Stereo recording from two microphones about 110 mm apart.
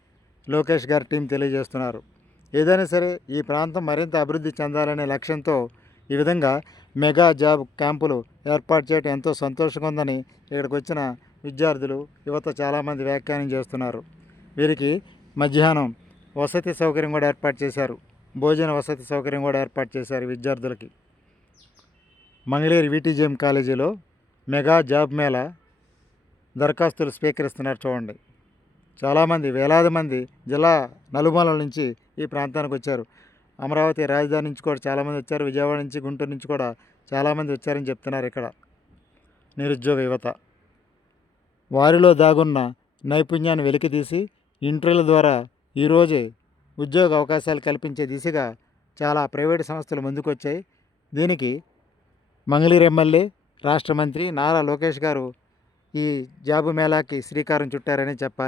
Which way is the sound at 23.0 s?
30° left (ahead or behind).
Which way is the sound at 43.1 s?
50° left (ahead or behind).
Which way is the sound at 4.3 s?
25° left (ahead or behind).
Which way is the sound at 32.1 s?
25° left (ahead or behind).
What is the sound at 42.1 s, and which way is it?
A man's voice, 65° left (ahead or behind).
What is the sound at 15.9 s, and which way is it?
Speech, 15° left (ahead or behind).